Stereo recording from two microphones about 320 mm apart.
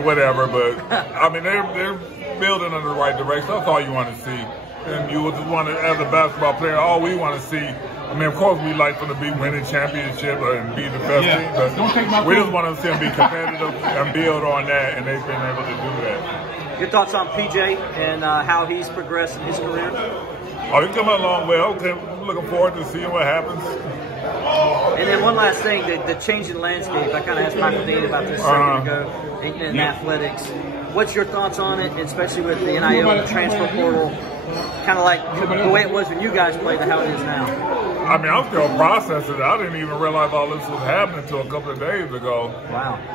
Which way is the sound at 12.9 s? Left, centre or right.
Left.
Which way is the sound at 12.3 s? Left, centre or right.
Centre.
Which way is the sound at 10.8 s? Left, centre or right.
Left.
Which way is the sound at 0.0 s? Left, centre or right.
Centre.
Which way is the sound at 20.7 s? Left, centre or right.
Centre.